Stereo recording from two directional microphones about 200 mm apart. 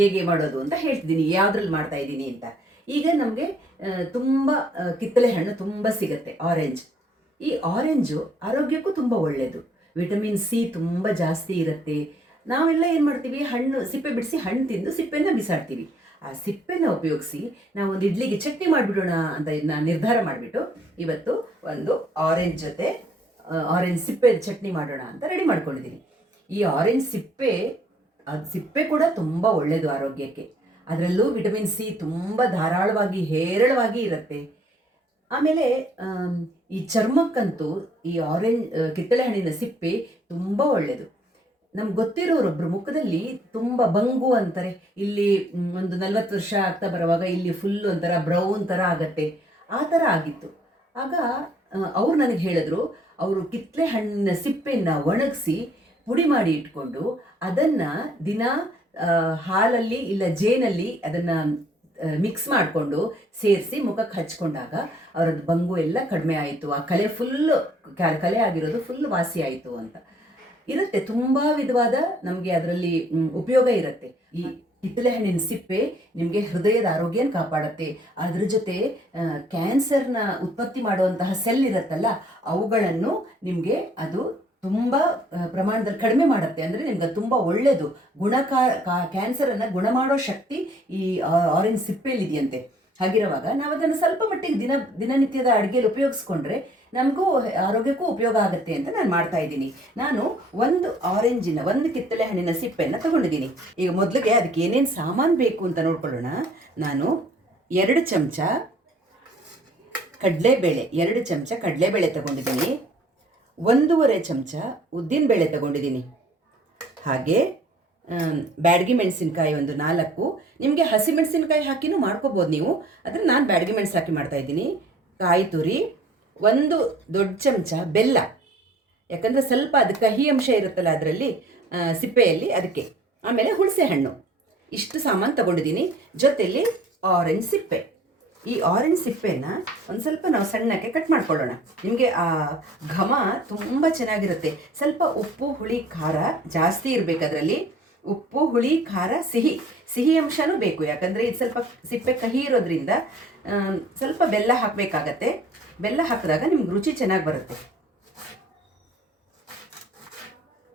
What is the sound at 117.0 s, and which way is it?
Speech, 40° right (ahead or behind).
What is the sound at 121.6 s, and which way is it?
A woman's voice, 50° right (ahead or behind).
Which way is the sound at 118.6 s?
40° right (ahead or behind).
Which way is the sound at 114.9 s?
40° right (ahead or behind).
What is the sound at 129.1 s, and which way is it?
A woman's voice, 50° right (ahead or behind).